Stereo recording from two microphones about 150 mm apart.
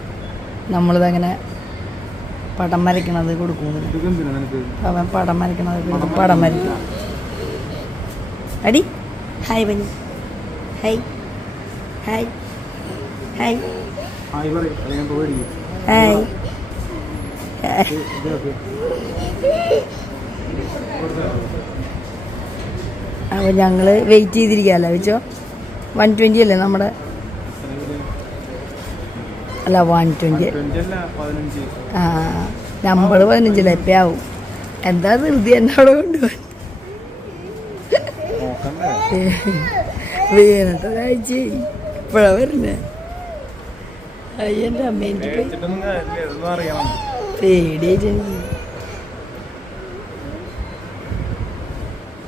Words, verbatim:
നമ്മളിതങ്ങനെ പടം വരയ്ക്കണത് കൊടുക്കും. അവൻ പടം വരയ്ക്കണത് പടം വരയ്ക്കും. അടി ഹായ് പഞ്ഞി ഹായ് ഹായ് ഹായ് ഹായ് അപ്പോൾ ഞങ്ങൾ വെയിറ്റ് ചെയ്തിരിക്കുകയല്ല വെച്ചോ. വൺ ട്വൻറ്റി അല്ലേ നമ്മുടെ? അല്ല വൺ ട്വൻറ്റി ആ നമ്മൾ പതിനഞ്ചില്ല എപ്പം ആവും. എന്താ ധൃതി എന്നോട് കൊണ്ടുപോകാൻ വീണിട്ട് ഒരാഴ്ച ഇപ്പോഴാണ് വരുന്നേ. അയ്യൻ്റെ അമ്മ എനിക്ക് പേടിയായിട്ട് എനിക്ക്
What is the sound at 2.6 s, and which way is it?
Speech, 5° left (ahead or behind).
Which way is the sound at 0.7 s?
5° left (ahead or behind).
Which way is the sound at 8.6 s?
10° left (ahead or behind).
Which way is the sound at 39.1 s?
10° left (ahead or behind).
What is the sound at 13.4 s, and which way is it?
Speech, 5° left (ahead or behind).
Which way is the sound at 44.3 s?
Centre (ahead or behind).